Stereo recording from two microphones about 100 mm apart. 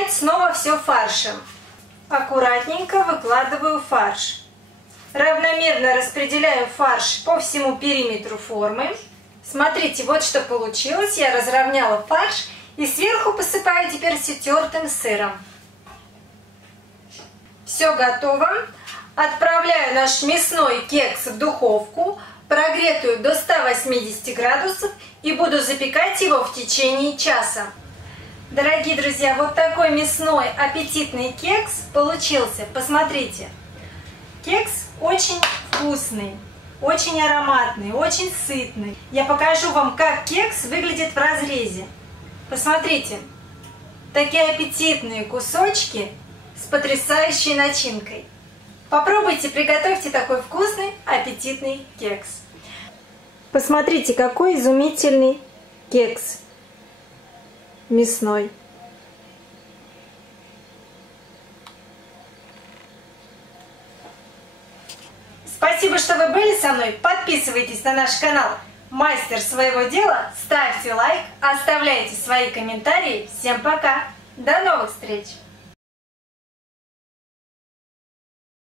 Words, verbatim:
Снова все фаршем. Аккуратненько выкладываю фарш. Равномерно распределяю фарш по всему периметру формы. Смотрите, вот что получилось. Я разровняла фарш и сверху посыпаю теперь тертым сыром. Все готово. Отправляю наш мясной кекс в духовку, прогретую до ста восьмидесяти градусов, и буду запекать его в течение часа. Дорогие друзья, вот такой мясной аппетитный кекс получился. Посмотрите. Кекс очень вкусный, очень ароматный, очень сытный. Я покажу вам, как кекс выглядит в разрезе. Посмотрите. Такие аппетитные кусочки с потрясающей начинкой. Попробуйте, приготовьте такой вкусный, аппетитный кекс. Посмотрите, какой изумительный кекс мясной. Спасибо, что вы были со мной. Подписывайтесь на наш канал «Мастер своего дела», ставьте лайк, оставляйте свои комментарии. Всем пока! До новых встреч!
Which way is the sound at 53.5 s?
30° left (ahead or behind).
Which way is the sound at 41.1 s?
Centre (ahead or behind).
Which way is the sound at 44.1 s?
5° left (ahead or behind).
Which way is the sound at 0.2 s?
Centre (ahead or behind).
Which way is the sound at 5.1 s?
5° left (ahead or behind).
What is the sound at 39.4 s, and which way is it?
Speech, 5° left (ahead or behind).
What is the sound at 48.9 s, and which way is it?
A woman's voice, 5° left (ahead or behind).